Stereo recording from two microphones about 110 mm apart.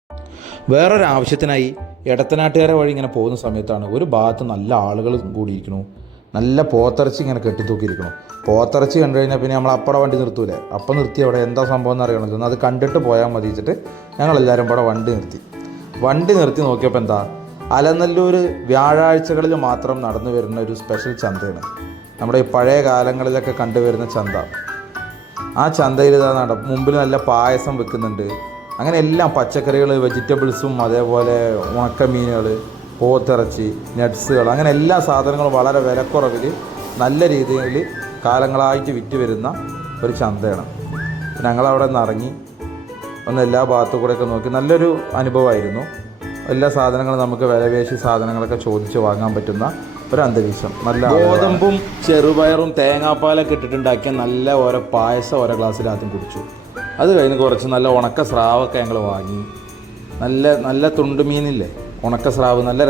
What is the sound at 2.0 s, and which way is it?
A man's voice, 90° right.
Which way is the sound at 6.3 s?
40° right (ahead or behind).